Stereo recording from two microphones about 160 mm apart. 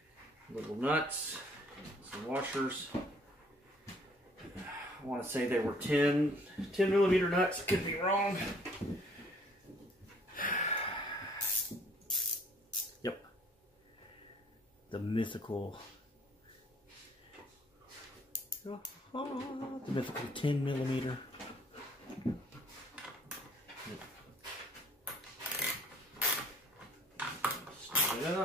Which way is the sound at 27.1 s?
10° right (ahead or behind).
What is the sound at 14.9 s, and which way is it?
Speech, 30° left (ahead or behind).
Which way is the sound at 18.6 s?
25° left (ahead or behind).